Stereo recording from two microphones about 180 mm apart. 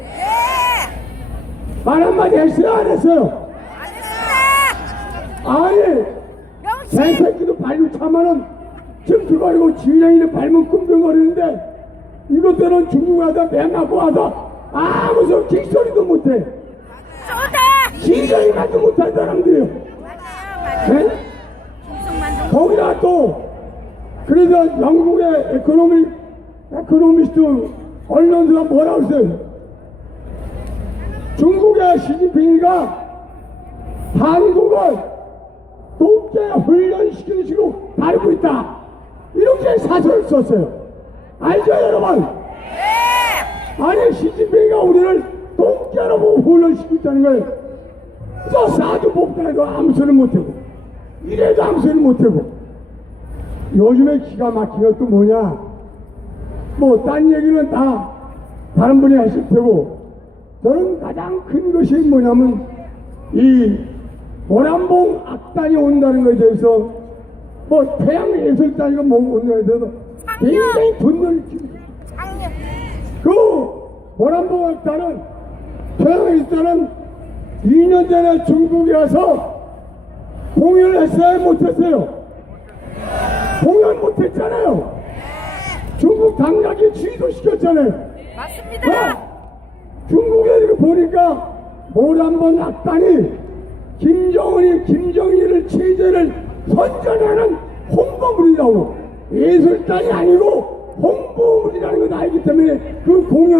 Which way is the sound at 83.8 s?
20° left (ahead or behind).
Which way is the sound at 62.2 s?
20° left (ahead or behind).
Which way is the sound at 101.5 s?
20° left (ahead or behind).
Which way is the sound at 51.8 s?
20° left (ahead or behind).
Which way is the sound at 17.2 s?
10° left (ahead or behind).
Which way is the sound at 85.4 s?
20° left (ahead or behind).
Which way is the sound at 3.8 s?
15° left (ahead or behind).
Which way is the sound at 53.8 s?
20° left (ahead or behind).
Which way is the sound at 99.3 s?
20° left (ahead or behind).